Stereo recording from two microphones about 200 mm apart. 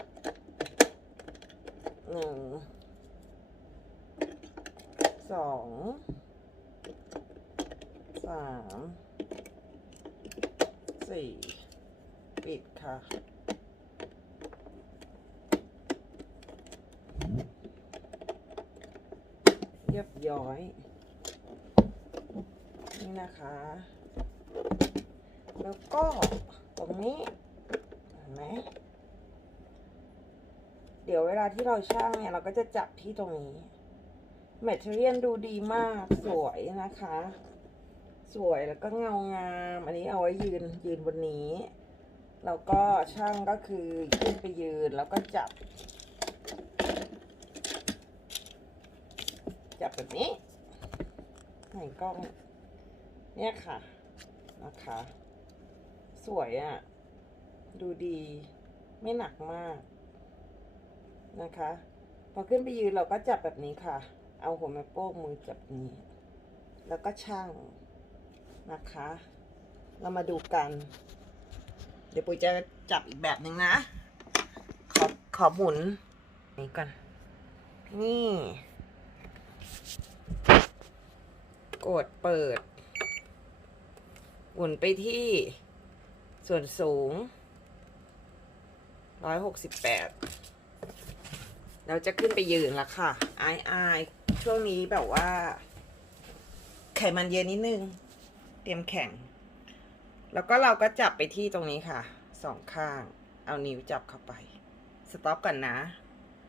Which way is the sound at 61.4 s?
5° left (ahead or behind).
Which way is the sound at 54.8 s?
5° left (ahead or behind).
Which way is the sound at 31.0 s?
5° left (ahead or behind).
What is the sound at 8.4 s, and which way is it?
Speech, 5° right (ahead or behind).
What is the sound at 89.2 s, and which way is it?
Speech, 10° left (ahead or behind).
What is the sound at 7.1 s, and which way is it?
Sewing machine, 5° right (ahead or behind).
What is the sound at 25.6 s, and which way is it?
Speech, centre (ahead or behind).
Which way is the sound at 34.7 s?
5° left (ahead or behind).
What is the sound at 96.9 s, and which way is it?
Speech, 25° left (ahead or behind).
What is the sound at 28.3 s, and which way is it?
Speech, 5° left (ahead or behind).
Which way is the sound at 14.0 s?
5° right (ahead or behind).